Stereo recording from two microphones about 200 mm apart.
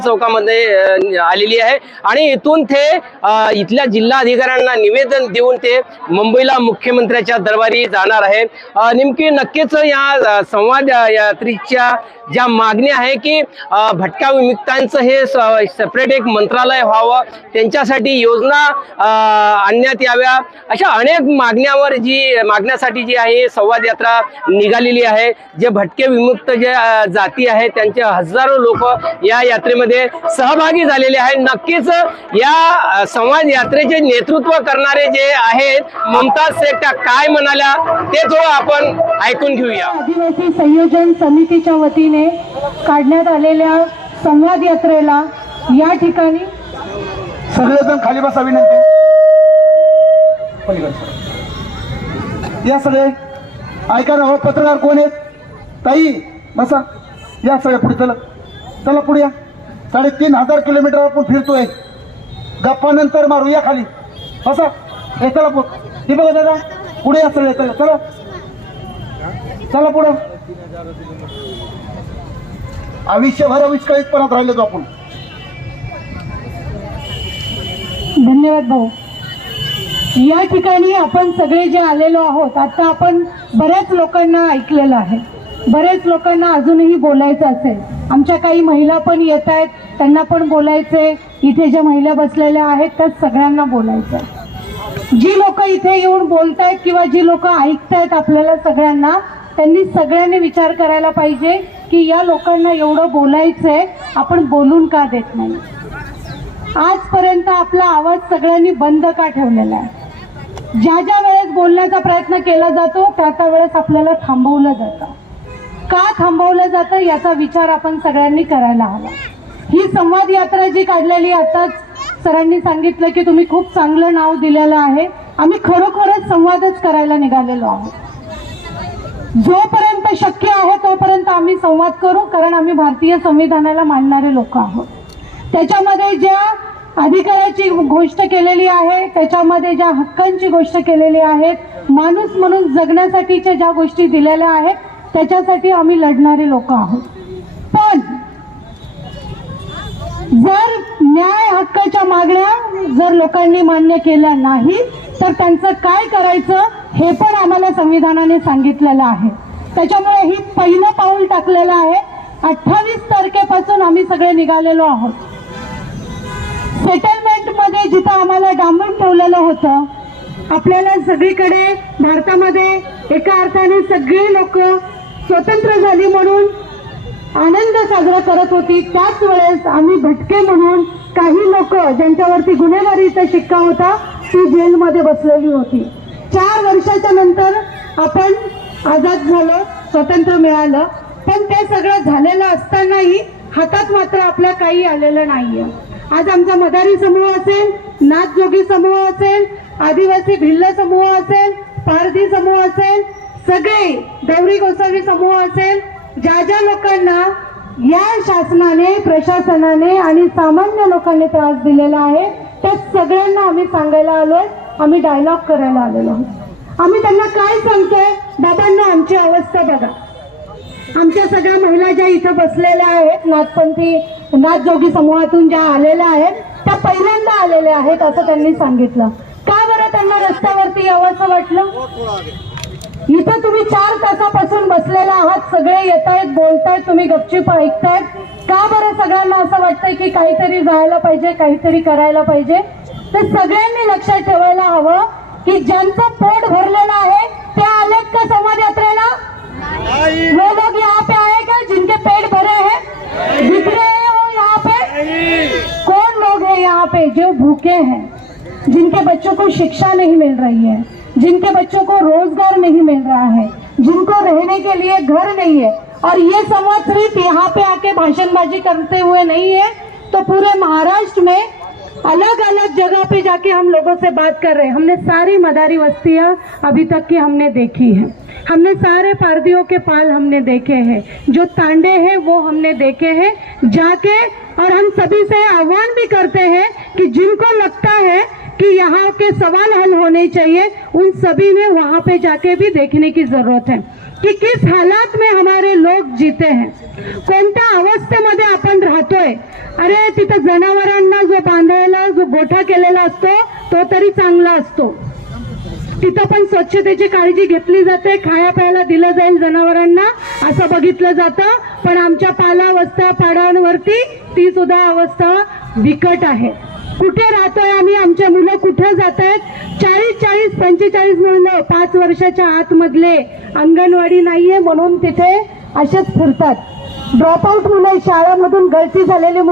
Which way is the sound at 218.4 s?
45° right (ahead or behind).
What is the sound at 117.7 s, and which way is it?
A woman's voice, 25° right (ahead or behind).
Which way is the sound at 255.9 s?
25° right (ahead or behind).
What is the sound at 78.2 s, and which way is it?
Speech, 25° right (ahead or behind).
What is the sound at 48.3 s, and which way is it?
Speech, 15° right (ahead or behind).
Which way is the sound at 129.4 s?
30° right (ahead or behind).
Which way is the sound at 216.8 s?
15° right (ahead or behind).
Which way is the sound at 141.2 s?
25° right (ahead or behind).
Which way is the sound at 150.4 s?
25° right (ahead or behind).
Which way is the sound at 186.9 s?
25° left (ahead or behind).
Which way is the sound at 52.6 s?
25° right (ahead or behind).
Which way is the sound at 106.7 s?
25° right (ahead or behind).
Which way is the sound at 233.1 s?
30° right (ahead or behind).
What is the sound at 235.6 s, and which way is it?
A woman's voice, 25° right (ahead or behind).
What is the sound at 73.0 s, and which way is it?
A man's voice, 25° right (ahead or behind).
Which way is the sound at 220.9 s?
60° right (ahead or behind).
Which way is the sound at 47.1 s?
25° right (ahead or behind).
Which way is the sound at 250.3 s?
25° right (ahead or behind).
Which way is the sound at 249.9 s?
45° right (ahead or behind).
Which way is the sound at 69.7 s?
30° right (ahead or behind).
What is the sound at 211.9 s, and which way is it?
A woman's voice, 20° right (ahead or behind).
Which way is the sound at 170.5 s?
40° right (ahead or behind).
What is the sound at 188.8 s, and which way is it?
A man's voice, 30° left (ahead or behind).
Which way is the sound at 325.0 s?
25° right (ahead or behind).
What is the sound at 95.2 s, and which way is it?
A man's voice, 25° right (ahead or behind).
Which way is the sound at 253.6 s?
25° right (ahead or behind).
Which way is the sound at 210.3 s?
15° right (ahead or behind).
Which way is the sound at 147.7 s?
30° right (ahead or behind).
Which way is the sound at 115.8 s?
30° right (ahead or behind).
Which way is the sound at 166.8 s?
25° right (ahead or behind).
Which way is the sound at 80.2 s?
30° right (ahead or behind).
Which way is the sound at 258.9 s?
30° right (ahead or behind).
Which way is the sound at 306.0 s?
55° right (ahead or behind).